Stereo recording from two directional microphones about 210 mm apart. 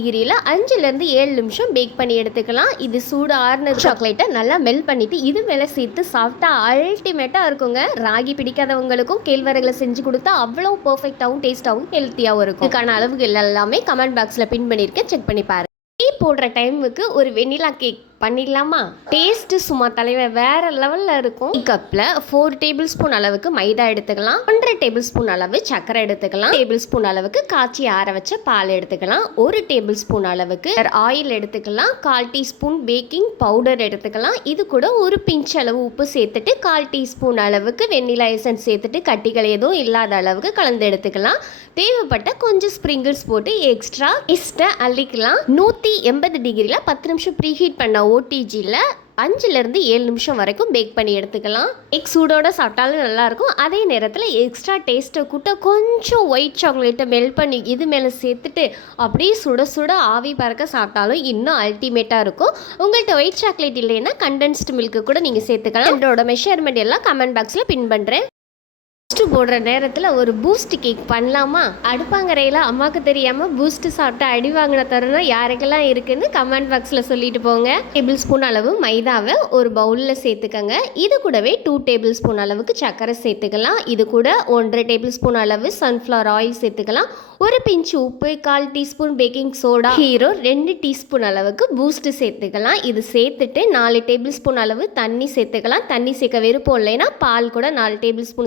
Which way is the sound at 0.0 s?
40° left (ahead or behind).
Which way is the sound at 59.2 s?
40° left (ahead or behind).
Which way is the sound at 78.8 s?
40° left (ahead or behind).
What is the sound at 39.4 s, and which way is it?
A woman's voice, 40° left (ahead or behind).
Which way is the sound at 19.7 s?
40° left (ahead or behind).